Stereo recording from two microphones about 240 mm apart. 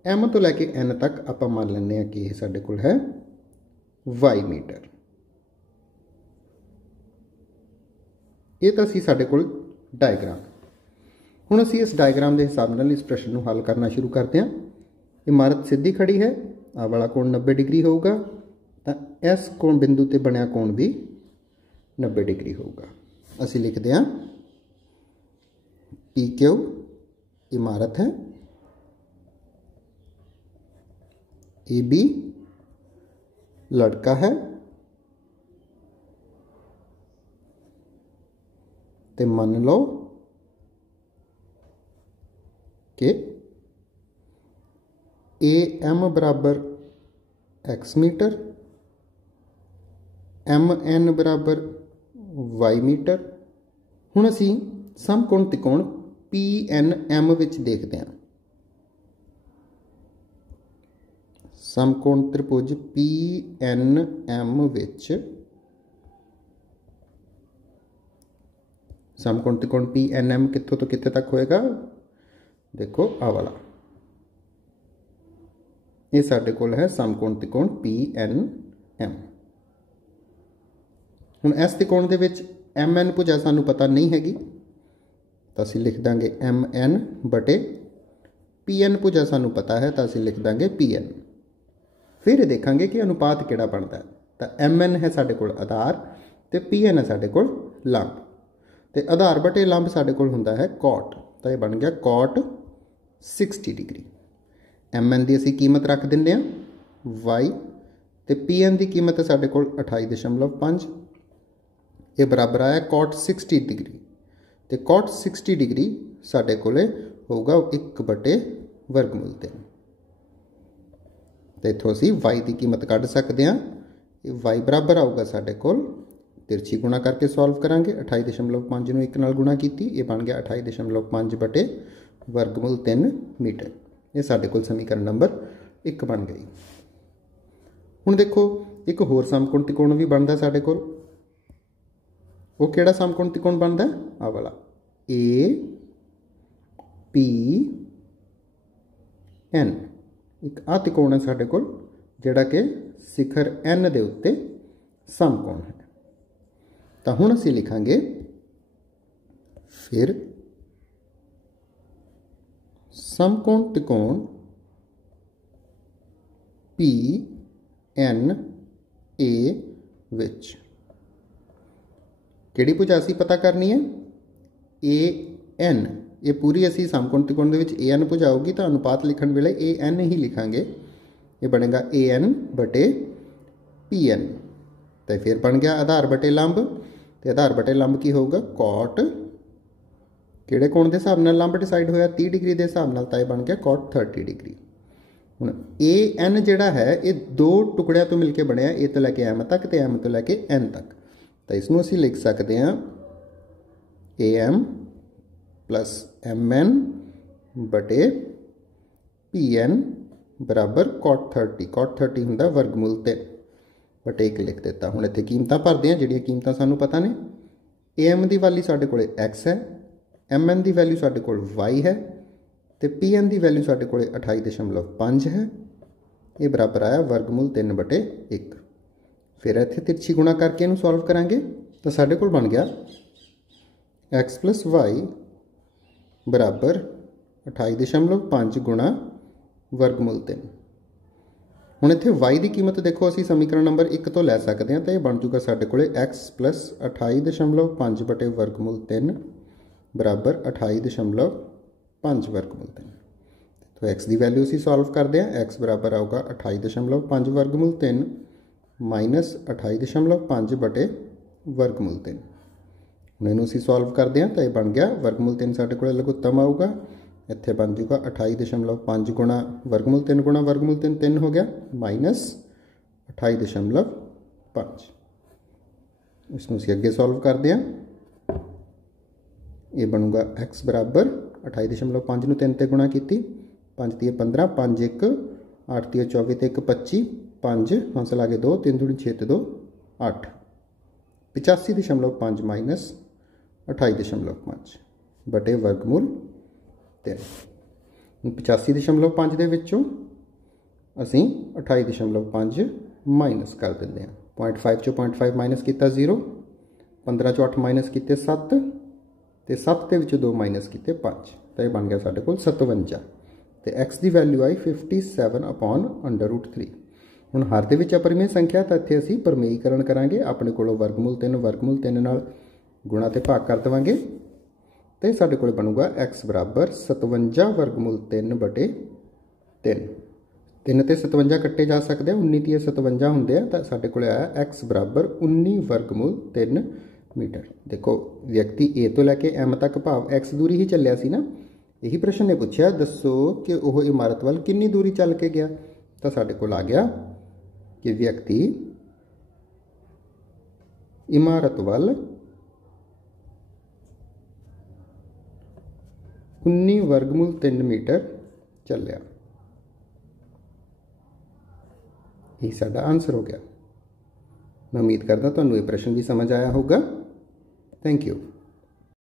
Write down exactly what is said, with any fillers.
M तो लैके N तक आप मान लें कि यह साडे कोल है वाई मीटर। ये तो असी साडे कोल डायग्राम। हुण असी इस डायग्राम के हिसाब नाल इस प्रश्न को हल करना शुरू करते हैं। इमारत सीधी खड़ी है, आ वाला कोण नब्बे डिग्री होगा, तो इस कोण बिंदु ते बनया कोण भी नब्बे डिग्री होगा। असी लिखते हैं पी क्यू इमारत है, ए बी लड़का है, ते मान लो कि ए एम बराबर एक्स मीटर, एम एन बराबर वाई मीटर। हुण असी समकोण त्रिकोण पी एन एम विच देखते हैं। समकोण त्रिभुज पी एन एम विच समकोण त्रिकोण पी एन एम कित्थों तो कित्थे तक होएगा? देखो आ वाला, ये साडे कोल है समकोण त्रिकोण पी एन एम। हुण इस त्रिकोण दे विच एम एन भुजा सानू पता नहीं हैगी, तो असीं लिख देंगे एम एन बटे पी एन भुजा सानू पता है, तो असीं लिख देंगे पी एन। फिर देखांगे कि अनुपात किहड़ा बनता है। तो एम एन है साडे कोल आधार, तो पी एन है साडे कोल लंब, तो आधार बटे लंब साडे कोल हुंदा है कॉट, तो यह बन गया cot sixty degree. M N की असीं कीमत रख दिंदे हां वाई, तो पी एन की कीमत है साडे कोल अठाई दशमलव पाँच, ये बराबर आया कॉट सिक्सटी डिग्री। तो कॉट सिक्सटी डिग्री साडे कोले होगा एक बटे वर्गमूल तीन। तो इत्थों असीं वाई की कीमत कढ़ सकते हैं। वाई बराबर आऊगा साडे कोल, तिरछी गुणा करके सॉल्व करांगे, अठाई दशमलव पाँच नूं एक नाल गुणा की, ये बन गया अठाई दशमलव पाँच बटे वर्गमूल तीन मीटर। ये साडे कोल समीकरण नंबर एक बन गई। हुण देखो एक होर समकोण त्रिकोण भी बनता साडे कोल। वो किहड़ा समकोण त्रिकोण बनता? आ वाला ए पी एन। एक आ त्रिकोण है साडे कोल जिहड़ा कि शिखर एन दे उत्ते समकोण है। तो हुण असीं लिखांगे फिर समकोण त्रिकोण पी एन ए विच किहड़ी भुजा असीं पता करनी है? A N. ये पूरी असीं समकोण त्रिकोण दे विच ए एन भुजा आऊगी, तो अनुपात लिखण वेले ए एन ही लिखांगे। ये बनेगा ए एन बटे पी एन। तो फिर बन गया आधार बटे लंब, तो आधार बटे लंब की होगा कॉट ਕਿਹੜੇ ਕੋਣ ਦੇ ਹਿਸਾਬ ਨਾਲ ਲੰਬ ਡਿਸਾਈਡ ਹੋਇਆ? तीस डिग्री के हिसाब नाल, तां बन गया कॉट तीस डिग्री। हुण ए एन जिहड़ा है ये दो टुकड़ियां तो मिलकर बनिया, ए तो लैके एम तक ते एम तो लैके एन तक। तो इसनूं असीं लिख सकते हैं A M plus M N बटे पी एन बराबर कॉट थर्टी। कॉट थर्टी हुंदा वर्गमूल तीन बटे एक लिख दिता। हुण इत्थे कीमतां भरदे हां जिहड़ियां कीमतां सानूं पता ने। ए एम की वैल्यू साडे कोले एक्स है, एम एन की वैल्यू साडे कोल वाई है, तो पी एन की वैल्यू साडे कोले अठाई दशमलव पाँच है। ये बराबर आया वर्गमूल तीन बटे एक। फिर इत्थे तिरछी गुणा करके इनू सॉल्व करांगे तो साडे कोल बन गया एक्स प्लस वाई बराबर अठाई दशमलव पाँच गुणा वर्गमूल तीन। हुण इत्थे वाई की कीमत देखो असीं समीकरण नंबर एक तो लै सकते हैं, तो यह बन जूगा साडे कोले एक्स प्लस अठाई दशमलव पाँच बटे वर्गमूल तीन बराबर अठाई दशमलव पाँच वर्गमूल तीन। तो एक्स की वैल्यू असीं सॉल्व करते हैं। एक्स बराबर आऊगा अठाई दशमलव पाँच वर्गमूल तीन माइनस अठाई दशमलव पाँच बटे वर्गमूल तीन। हुण इहनूं असीं सॉल्व करते हैं तो यह बन गया वर्गमूल तीन साडे कोल लघुत्तम आऊगा, इत्थे बन जूगा अठाई दशमलव पाँच गुणा वर्गमूल तीन गुणा वर्गमूल तीन तीन हो गया माइनस अठाई दशमलव पाँच। इसनूं असीं अगे सॉल्व करते हैं। ये बनूगा एक्स बराबर अठाई दशमलव पाँच नूं तीन ते गुणा की पाँच तीय पंद्रह, पाँच एक आठ तीय चौबी तो एक पच्ची, पाँच हासिल आ गए दो, तीन दूनी छे ते दो अठ, पचासी दशमलव पाँच माइनस अठाई दशमलव पाँच बटे वर्गमूल तीन। पचासी दशमलव पाँच दे विचों असीं अठाई दशमलव पाँच माइनस कर देंगे हैं। पॉइंट फाइव चो पॉइंट फाइव माइनस किया जीरो, पंद्रह चो अठ माइनस किए सत्त, तो सत्त के विचों दो माइनस किए पाँच, तो यह बन गया साडे कोल सतवंजा। तो एक्स की वैल्यू आई fifty seven upon under root three. हुण हर दे विच अपरिमेय संख्या, तो इत्थे असीं परमेयीकरण करांगे। अपने कोलों वर्गमूल तीन वर्गमूल तीन नाल गुणा ते भाग कर देवांगे, तो साडे कोल बनूगा एक्स बराबर सतवंजा वर्गमूल तीन बटे तीन। तीन ते सतवंजा कट्टे जा सकते हैं, उन्नी तीय सतवंजा होंदे आ, तो साडे कोल आया एक्स बराबर उन्नी वर्गमूल तीन मीटर। देखो व्यक्ति ए तो लैके एम तक भाव एक्स दूरी ही चलिया सी ना। यही प्रश्न ने पूछा दसो कि वह इमारत वाल कितनी दूरी चल के गया, तो साडे कोल आ गया कि व्यक्ति इमारत वाल उन्नी वर्गमूल तीन मीटर चलिया। यही साडा आंसर हो गया। मैं उम्मीद करता तुहानूं ये प्रश्न भी समझ आया होगा। Thank you.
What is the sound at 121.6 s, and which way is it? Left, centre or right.
Speech, centre.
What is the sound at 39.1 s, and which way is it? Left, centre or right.
Speech, centre.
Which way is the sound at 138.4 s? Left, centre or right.
Centre.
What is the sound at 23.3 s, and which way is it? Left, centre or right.
Speech, centre.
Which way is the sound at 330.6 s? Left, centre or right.
Centre.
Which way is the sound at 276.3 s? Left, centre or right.
Centre.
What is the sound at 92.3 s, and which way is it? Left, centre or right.
Speech, centre.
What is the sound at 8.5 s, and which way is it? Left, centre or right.
Speech, centre.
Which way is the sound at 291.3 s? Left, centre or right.
Centre.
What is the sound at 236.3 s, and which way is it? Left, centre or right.
Speech, centre.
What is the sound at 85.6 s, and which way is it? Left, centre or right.
Speech, centre.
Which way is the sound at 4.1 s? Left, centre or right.
Centre.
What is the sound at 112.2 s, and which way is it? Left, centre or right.
Speech, centre.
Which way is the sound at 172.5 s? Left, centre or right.
Centre.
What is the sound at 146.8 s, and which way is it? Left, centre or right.
Whispering, centre.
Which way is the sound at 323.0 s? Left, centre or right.
Centre.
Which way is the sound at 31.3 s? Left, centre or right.
Centre.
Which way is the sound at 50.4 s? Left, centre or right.
Centre.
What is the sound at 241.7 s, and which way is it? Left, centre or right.
Speech, centre.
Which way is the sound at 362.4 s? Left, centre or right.
Centre.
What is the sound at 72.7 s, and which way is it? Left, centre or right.
Speech, centre.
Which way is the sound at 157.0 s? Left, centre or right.
Centre.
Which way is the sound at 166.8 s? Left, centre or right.
Centre.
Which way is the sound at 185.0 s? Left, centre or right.
Centre.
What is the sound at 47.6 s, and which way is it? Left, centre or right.
Speech, centre.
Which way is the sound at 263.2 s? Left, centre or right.
Centre.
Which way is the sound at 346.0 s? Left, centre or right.
Centre.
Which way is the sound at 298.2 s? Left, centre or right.
Centre.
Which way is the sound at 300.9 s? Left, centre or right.
Centre.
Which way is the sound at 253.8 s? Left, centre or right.
Centre.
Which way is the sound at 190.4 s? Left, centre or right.
Centre.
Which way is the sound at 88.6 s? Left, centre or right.
Centre.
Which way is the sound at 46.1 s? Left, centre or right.
Centre.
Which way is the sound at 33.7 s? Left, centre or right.
Centre.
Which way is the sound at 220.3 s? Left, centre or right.
Centre.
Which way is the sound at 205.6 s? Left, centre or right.
Centre.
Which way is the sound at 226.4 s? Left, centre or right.
Centre.